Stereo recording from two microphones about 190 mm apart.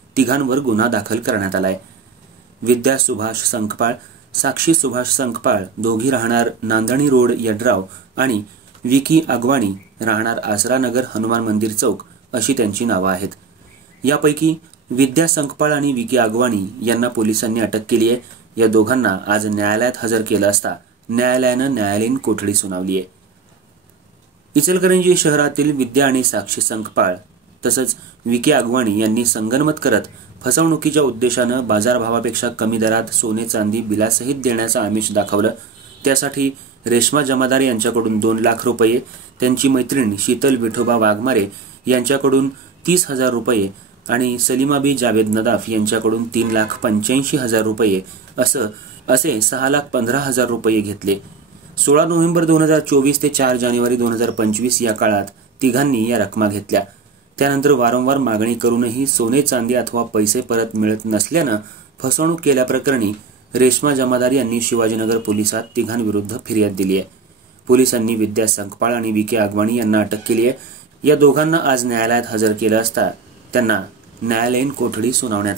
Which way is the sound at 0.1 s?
55° right (ahead or behind).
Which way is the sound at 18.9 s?
55° right (ahead or behind).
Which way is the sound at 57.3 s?
50° right (ahead or behind).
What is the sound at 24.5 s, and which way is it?
Speech, 50° right (ahead or behind).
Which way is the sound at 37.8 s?
50° right (ahead or behind).